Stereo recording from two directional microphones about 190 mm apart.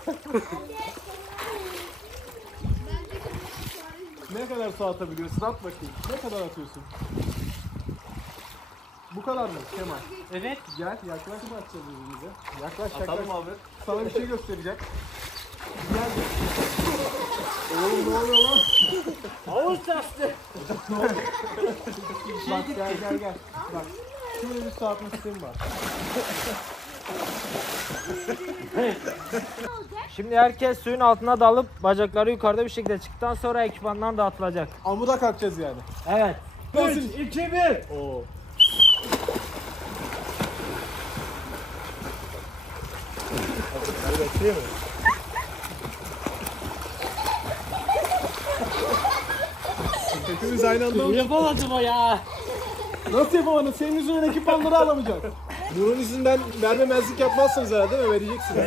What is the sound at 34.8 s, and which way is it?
Speech, 20° left (ahead or behind).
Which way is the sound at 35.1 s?
Centre (ahead or behind).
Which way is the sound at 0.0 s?
Centre (ahead or behind).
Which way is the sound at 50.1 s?
Centre (ahead or behind).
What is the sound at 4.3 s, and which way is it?
Speech, centre (ahead or behind).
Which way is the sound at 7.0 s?
Centre (ahead or behind).